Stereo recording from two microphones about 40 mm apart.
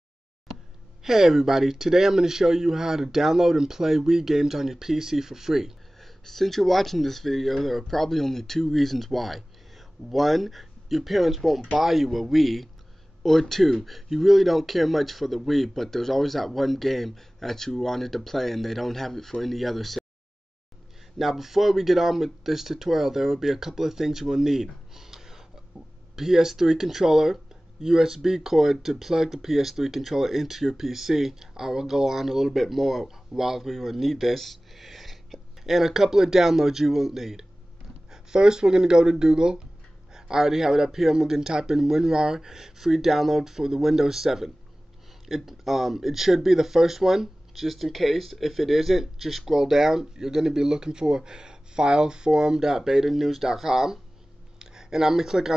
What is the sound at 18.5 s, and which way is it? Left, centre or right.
Speech, centre.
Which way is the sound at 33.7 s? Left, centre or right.
Centre.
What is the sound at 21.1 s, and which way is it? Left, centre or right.
Speech, centre.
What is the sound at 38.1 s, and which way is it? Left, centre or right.
Speech, centre.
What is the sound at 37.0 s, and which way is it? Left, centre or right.
Speech, centre.